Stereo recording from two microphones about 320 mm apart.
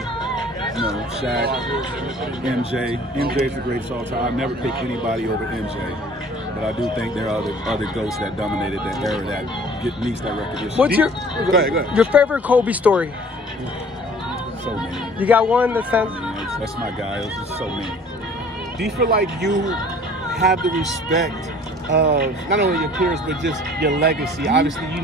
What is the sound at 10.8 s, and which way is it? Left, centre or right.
Speech, centre.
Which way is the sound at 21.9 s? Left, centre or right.
Right.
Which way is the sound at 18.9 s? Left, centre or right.
Right.